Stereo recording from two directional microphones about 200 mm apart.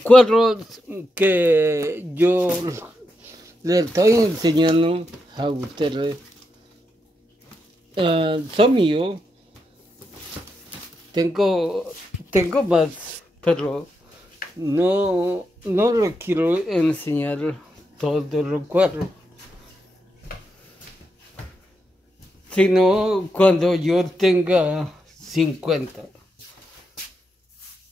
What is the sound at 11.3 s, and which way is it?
Speech, centre (ahead or behind).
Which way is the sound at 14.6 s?
10° right (ahead or behind).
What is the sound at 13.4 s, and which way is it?
Speech, 5° left (ahead or behind).